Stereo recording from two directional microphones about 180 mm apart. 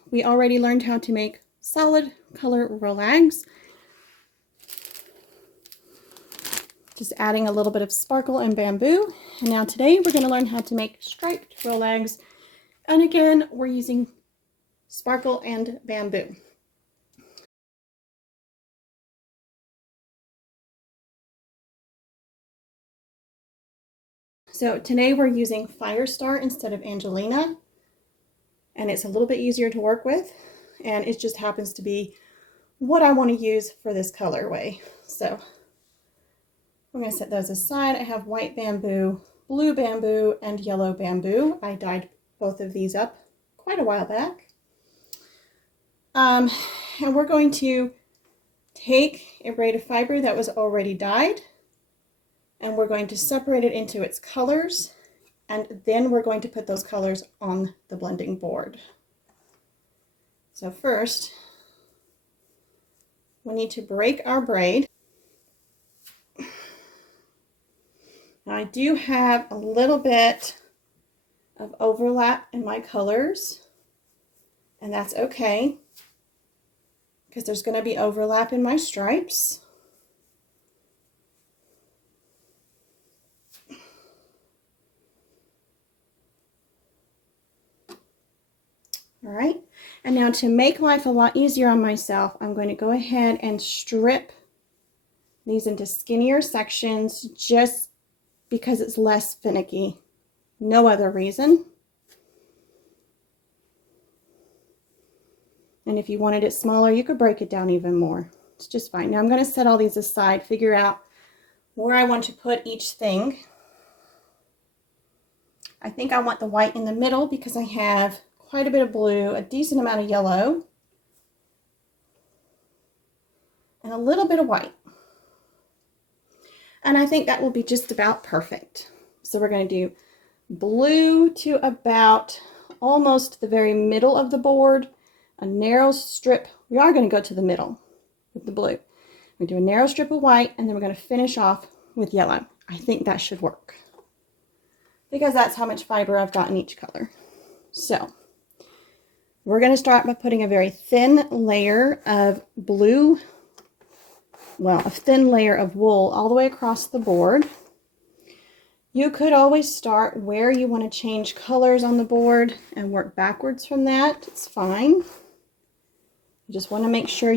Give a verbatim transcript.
We already learned how to make solid color relax. Just adding a little bit of sparkle and bamboo. And now today we're going to learn how to make striped relax. And again, we're using sparkle and bamboo. So today we're using Firestar instead of Angelina, and it's a little bit easier to work with, and it just happens to be what I want to use for this colorway. So I'm going to set those aside. I have white bamboo, blue bamboo, and yellow bamboo. I dyed both of these up quite a while back. Um, and we're going to take a braid of fiber that was already dyed, and we're going to separate it into its colors, and then we're going to put those colors on the blending board. So first, we need to break our braid. Now I do have a little bit of overlap in my colors, and that's okay, because there's going to be overlap in my stripes. All right, and now to make life a lot easier on myself, I'm going to go ahead and strip these into skinnier sections just because it's less finicky. No other reason. And if you wanted it smaller, you could break it down even more. It's just fine. Now I'm going to set all these aside, figure out where I want to put each thing. I think I want the white in the middle because I have quite a bit of blue, a decent amount of yellow, and a little bit of white. And I think that will be just about perfect. So we're going to do blue to about almost the very middle of the board, a narrow strip. We are going to go to the middle with the blue. We do a narrow strip of white, and then we're going to finish off with yellow. I think that should work because that's how much fiber I've got in each color. So we're going to start by putting a very thin layer of blue, well, a thin layer of wool all the way across the board. You could always start where you want to change colors on the board and work backwards from that. It's fine. You just want to make sure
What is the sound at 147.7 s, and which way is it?
Speech, 30° left (ahead or behind).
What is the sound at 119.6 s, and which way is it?
A woman's voice, 25° left (ahead or behind).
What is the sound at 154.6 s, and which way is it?
Speech, 45° left (ahead or behind).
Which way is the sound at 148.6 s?
30° left (ahead or behind).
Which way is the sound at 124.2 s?
25° left (ahead or behind).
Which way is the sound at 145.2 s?
20° left (ahead or behind).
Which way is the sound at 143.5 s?
50° left (ahead or behind).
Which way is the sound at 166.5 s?
30° left (ahead or behind).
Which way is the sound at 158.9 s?
40° left (ahead or behind).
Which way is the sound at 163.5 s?
40° left (ahead or behind).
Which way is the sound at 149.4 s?
40° left (ahead or behind).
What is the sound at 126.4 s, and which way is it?
A woman's voice, 40° left (ahead or behind).